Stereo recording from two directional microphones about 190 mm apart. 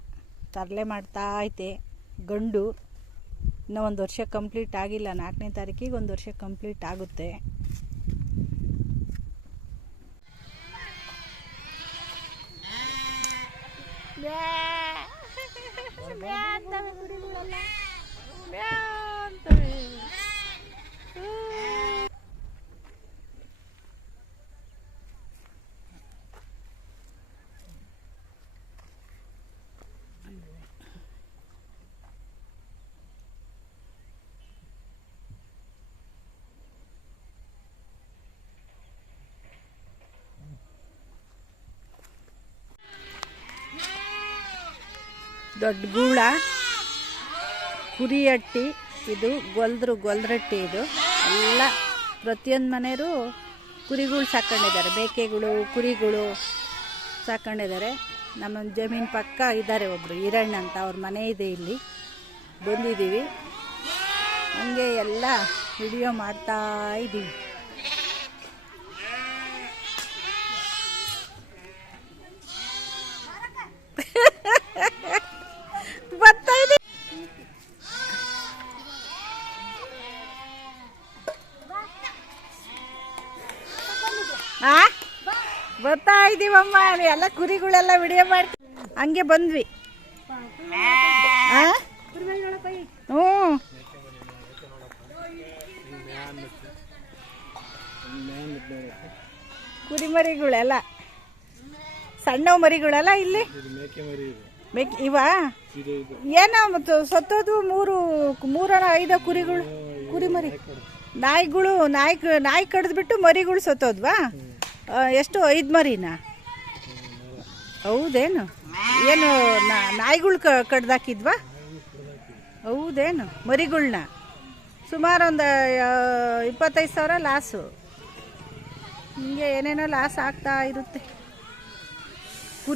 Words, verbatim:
ತರಲೆ ಮಾಡ್ತಾ ಐತೆ. ಗಂಡು ಇನ್ನೂ ಒಂದು ವರ್ಷ ಕಂಪ್ಲೀಟ್ ಆಗಿಲ್ಲ, ನಾಲ್ಕನೇ ತಾರೀಕಿಗೆ ಒಂದು ವರ್ಷ ಕಂಪ್ಲೀಟ್ ಆಗುತ್ತೆ. ದೊಡ್ಡ ಗೂಳ ಕುರಿ ಹಟ್ಟಿ, ಇದು ಗೊಲ್ದ್ರು ಗೊಲ್ರಟ್ಟಿ. ಇದು ಎಲ್ಲ ಪ್ರತಿಯೊಂದು ಮನೆಯವರು ಕುರಿಗಳು ಸಾಕೊಂಡಿದ್ದಾರೆ, ಮೇಕೆಗಳು ಕುರಿಗಳು ಸಾಕೊಂಡಿದ್ದಾರೆ. ನಮ್ಮ ಜಮೀನು ಪಕ್ಕ ಇದ್ದಾರೆ ಒಬ್ಬರು ಈರಣ್ಣ ಅಂತ, ಅವ್ರ ಮನೆ ಇದೆ, ಇಲ್ಲಿ ಬಂದಿದ್ದೀವಿ. ಹಂಗೆ ಎಲ್ಲ ವಿಡಿಯೋ ಮಾಡ್ತಾ ಇದ್ದೀವಿ. ಬರ್ತಾ ಇದೀವಮ್ಮ, ಎಲ್ಲ ಕುರಿಗಳೆಲ್ಲ ವಿಡಿಯೋ ಮಾಡಿ ಹಂಗೆ ಬಂದ್ವಿ. ಹ್ಞೂ ಕುರಿ ಮರಿಗಳೆಲ್ಲ ಸಣ್ಣ ಮರಿಗಳೆಲ್ಲ ಇಲ್ಲಿ ಮೇಕೆ ಇವ ಏನೋ ಮತ್ತು ಸತ್ತೋದು ಮೂರು ಮೂರ ಐದು ಕುರಿಗಳು ಕುರಿ ಮರಿ. ನಾಯಿಗಳು ನಾಯಿ ನಾಯಿ ಕಡಿದ್ಬಿಟ್ಟು ಮರಿಗಳು ಸತ್ತೋದ್ವಾ? ಎಷ್ಟು ಐದು ಮರಿನಾ? ಹೌದೇನು? ಏನು ನಾಯಿಗಳು ಕಡ್ದಾಕಿದ್ವಾ? ಹೌದೇನು? ಮರಿಗಳ್ನ ಸುಮಾರು ಒಂದು ಇಪ್ಪತ್ತೈದು ಸಾವಿರ ಲಾಸು. ಹಿಂಗೆ ಏನೇನೋ ಲಾಸ್ ಆಗ್ತಾ ಇರುತ್ತೆ.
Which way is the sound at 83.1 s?
65° left (ahead or behind).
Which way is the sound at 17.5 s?
60° right (ahead or behind).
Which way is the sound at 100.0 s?
10° right (ahead or behind).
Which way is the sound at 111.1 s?
10° right (ahead or behind).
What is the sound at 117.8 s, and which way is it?
Speech, 15° left (ahead or behind).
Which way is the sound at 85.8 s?
10° right (ahead or behind).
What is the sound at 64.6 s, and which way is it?
Speech, 5° right (ahead or behind).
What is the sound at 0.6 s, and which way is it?
Speech, 5° right (ahead or behind).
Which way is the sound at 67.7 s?
55° right (ahead or behind).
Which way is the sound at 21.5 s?
70° right (ahead or behind).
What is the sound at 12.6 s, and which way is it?
Bleat, 70° right (ahead or behind).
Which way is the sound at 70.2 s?
50° right (ahead or behind).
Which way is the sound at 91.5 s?
20° right (ahead or behind).